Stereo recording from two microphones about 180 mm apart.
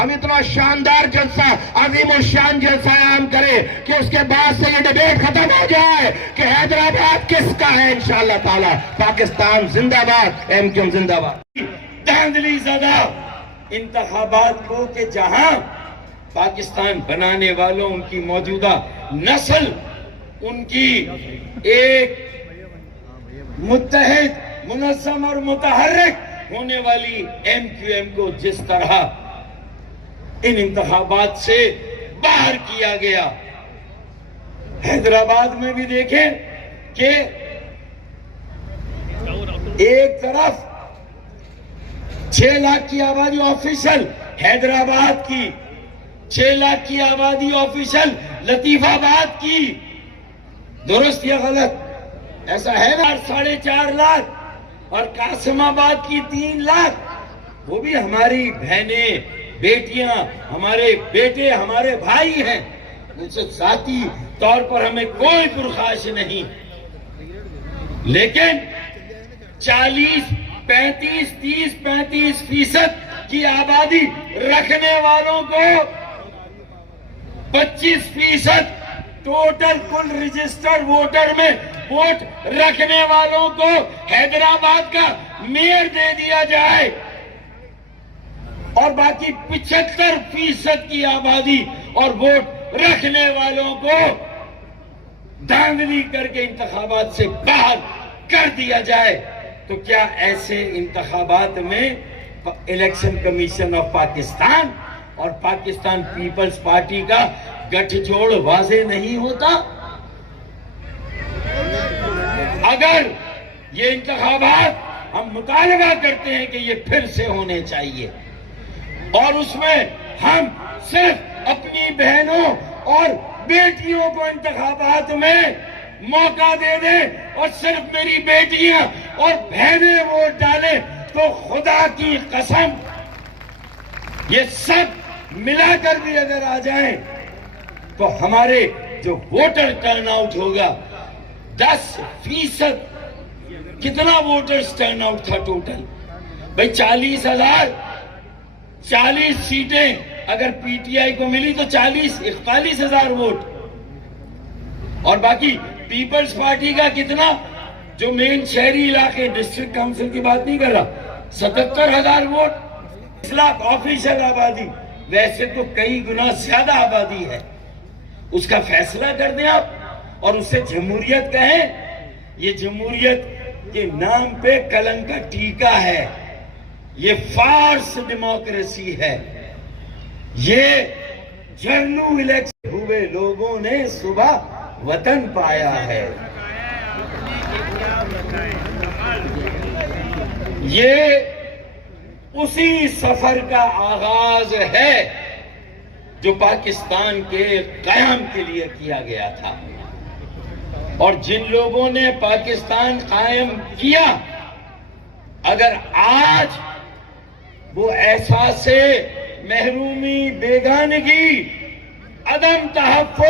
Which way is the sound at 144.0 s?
70° right (ahead or behind).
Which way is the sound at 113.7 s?
70° right (ahead or behind).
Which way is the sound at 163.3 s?
70° right (ahead or behind).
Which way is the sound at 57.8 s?
70° right (ahead or behind).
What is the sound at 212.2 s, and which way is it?
A man's voice, 35° right (ahead or behind).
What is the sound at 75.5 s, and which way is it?
A man's voice, 70° right (ahead or behind).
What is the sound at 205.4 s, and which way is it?
A man's voice, 35° right (ahead or behind).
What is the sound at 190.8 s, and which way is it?
A man's voice, 70° right (ahead or behind).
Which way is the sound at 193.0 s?
35° right (ahead or behind).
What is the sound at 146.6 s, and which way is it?
A man's voice, 70° right (ahead or behind).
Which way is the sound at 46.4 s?
70° right (ahead or behind).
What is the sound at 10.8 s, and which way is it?
A man's voice, 70° right (ahead or behind).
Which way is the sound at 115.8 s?
70° right (ahead or behind).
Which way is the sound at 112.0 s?
30° right (ahead or behind).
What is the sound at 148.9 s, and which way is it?
A man's voice, 65° right (ahead or behind).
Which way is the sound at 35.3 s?
70° right (ahead or behind).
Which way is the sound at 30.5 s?
70° right (ahead or behind).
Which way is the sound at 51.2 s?
70° right (ahead or behind).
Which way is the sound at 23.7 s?
75° right (ahead or behind).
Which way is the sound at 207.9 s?
35° right (ahead or behind).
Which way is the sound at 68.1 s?
75° right (ahead or behind).